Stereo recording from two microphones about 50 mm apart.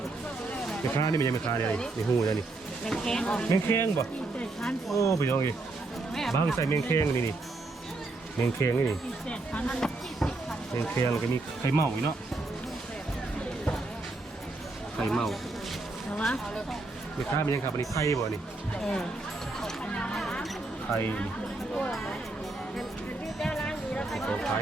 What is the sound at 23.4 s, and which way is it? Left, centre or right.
Music, centre.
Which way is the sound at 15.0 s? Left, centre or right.
Centre.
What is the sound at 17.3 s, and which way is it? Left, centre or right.
Speech, left.